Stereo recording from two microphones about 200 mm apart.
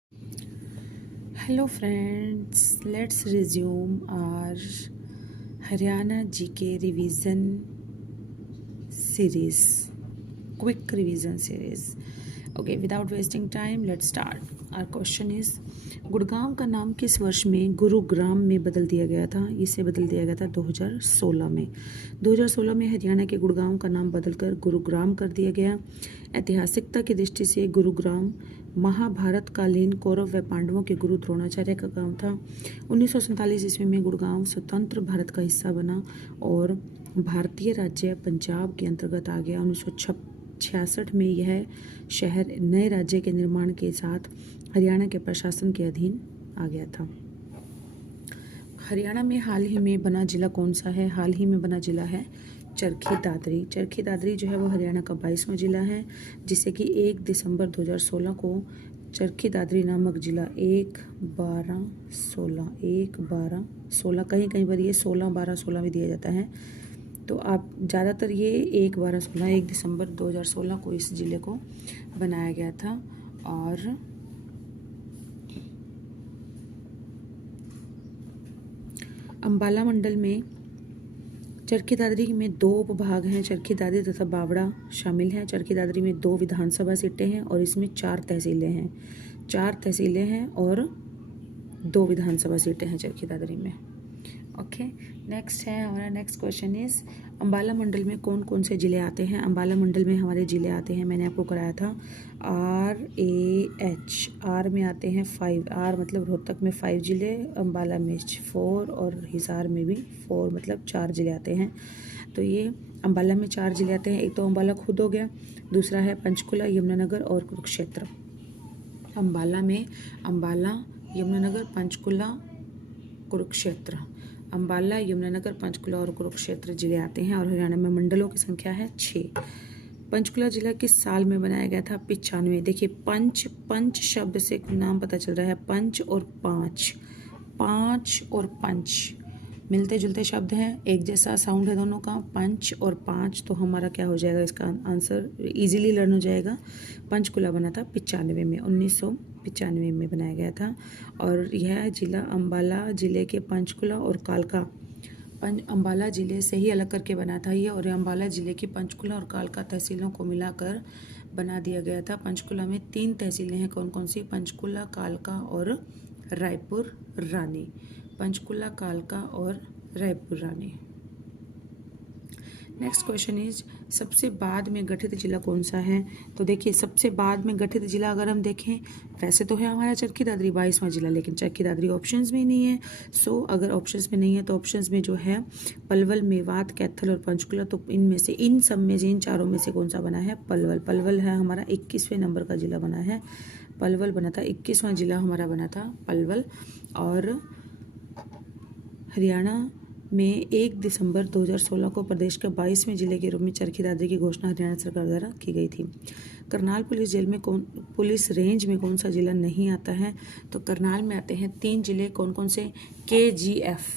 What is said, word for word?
Hello friends, let's resume our Haryana G K revision series, quick revision series. Okay, without wasting time, let's start. Our question is, Gurgaon का नाम किस वर्ष में गुरुग्राम में बदल दिया गया था? इसे बदल दिया गया था दो हज़ार सोलह में। दो हज़ार सोलह में हरियाणा के गुड़गांव का नाम बदलकर गुरुग्राम कर दिया गया। ऐतिहासिकता की दृष्टि से गुरुग्राम महाभारत कालीन कौरव व पांडवों के गुरु द्रोणाचार्य का गांव था। उन्नीस सौ सैंतालीस ईस्वी में गुड़गांव स्वतंत्र भारत का हिस्सा बना और भारतीय राज्य पंजाब के अंतर्गत आ गया। उन्नीस सौ छियासठ में यह शहर नए राज्य के निर्माण के साथ हरियाणा के प्रशासन के अधीन आ गया था। हरियाणा में हाल ही में बना जिला कौन सा है? हाल ही में बना जिला है चरखी दादरी। चरखी दादरी जो है वो हरियाणा का बाईसवां जिला है, जिसे कि एक दिसंबर दो हज़ार सोलह को चरखी दादरी नामक जिला एक बारह सोलह एक बारह सोलह कहीं कहीं पर ये सोलह बारह सोलह में दिया जाता है, तो आप ज़्यादातर ये एक बारह सोलह एक दिसंबर दो हज़ार सोलह को इस ज़िले को बनाया गया था। और अम्बाला मंडल में चरखी दादरी में दो उपभाग हैं, चरखी दादरी तथा बावड़ा शामिल हैं। चरखी दादरी में दो विधानसभा सीटें हैं और इसमें चार तहसीलें हैं चार तहसीलें हैं और दो विधानसभा सीटें हैं चरखी दादरी में। ओके, नेक्स्ट है हमारा नेक्स्ट क्वेश्चन इज, अम्बाला मंडल में कौन कौन से ज़िले आते हैं? अम्बाला मंडल में हमारे ज़िले आते हैं, मैंने आपको कराया था आर ए एच। आर में आते हैं फाइव, आर मतलब रोहतक में फाइव ज़िले, अम्बाला में फोर और हिसार में भी फोर, मतलब चार ज़िले आते हैं। तो ये अम्बाला में चार ज़िले आते हैं। एक तो अम्बाला खुद हो गया, दूसरा है पंचकुला, यमुनानगर और कुरुक्षेत्र। अम्बाला में अम्बाला, यमुनानगर, पंचकुला, कुरुक्षेत्र। अम्बाला, यमुनानगर, पंचकुला और कुरुक्षेत्र जिले आते हैं। और हरियाणा में मंडलों की संख्या है छः। पंचकुला जिला किस साल में बनाया गया था? पिचानवे। देखिए पंच पंच शब्द से नाम पता चल रहा है, पंच और पाँच, पाँच और पंच मिलते जुलते शब्द हैं, एक जैसा साउंड है दोनों का, पंच और पाँच। तो हमारा क्या हो जाएगा? इसका आंसर इजीली लर्न हो जाएगा। पंचकुला बना था पिचानवे में, उन्नीस सौ पिचानवे में बनाया गया था। और यह जिला अम्बाला जिले के पंचकुला और कालका पंच अम्बाला जिले से ही अलग करके बना था ये, और अम्बाला जिले की पंचकुला और कालका तहसीलों को मिलाकर बना दिया गया था। पंचकुला में तीन तहसीलें हैं, कौन कौन सी? पंचकुला, कालका और रायपुर रानी। पंचकुला, कालका और Raipur Rani. Next question is, सबसे बाद में गठित जिला कौन सा है? तो देखिए सबसे बाद में गठित जिला अगर हम देखें, वैसे तो है हमारा चरखी दादरी बाईसवां जिला, लेकिन चरखी दादरी ऑप्शंस में नहीं है। सो अगर ऑप्शंस में नहीं है तो ऑप्शंस में जो है पलवल, मेवात, कैथल और पंचकुला, तो इनमें से इन सब में से इन चारों में से कौन सा बना है? पलवल। पलवल है हमारा इक्कीसवें नंबर का जिला बना है, पलवल बना था, इक्कीसवां जिला हमारा बना था पलवल। और हरियाणा में एक दिसंबर दो हज़ार सोलह को प्रदेश के बाईसवें जिले के रूप में चरखी दादरी की घोषणा हरियाणा सरकार द्वारा की गई थी। करनाल पुलिस जेल में कौन पुलिस रेंज में कौन सा जिला नहीं आता है? तो करनाल में आते हैं तीन जिले, कौन कौन से? के जी एफ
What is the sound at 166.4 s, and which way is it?
A woman's voice, 45° right (ahead or behind).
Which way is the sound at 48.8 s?
45° right (ahead or behind).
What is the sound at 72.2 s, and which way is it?
A woman's voice, 45° right (ahead or behind).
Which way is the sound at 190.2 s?
45° right (ahead or behind).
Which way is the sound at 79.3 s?
45° right (ahead or behind).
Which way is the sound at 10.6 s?
40° right (ahead or behind).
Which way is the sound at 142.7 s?
45° right (ahead or behind).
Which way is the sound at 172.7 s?
50° right (ahead or behind).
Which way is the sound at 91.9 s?
45° right (ahead or behind).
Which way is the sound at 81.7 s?
45° right (ahead or behind).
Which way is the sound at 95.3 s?
40° right (ahead or behind).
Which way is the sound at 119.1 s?
45° right (ahead or behind).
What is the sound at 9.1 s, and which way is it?
Speech, 40° right (ahead or behind).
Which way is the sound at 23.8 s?
40° right (ahead or behind).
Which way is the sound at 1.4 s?
40° right (ahead or behind).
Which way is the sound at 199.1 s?
45° right (ahead or behind).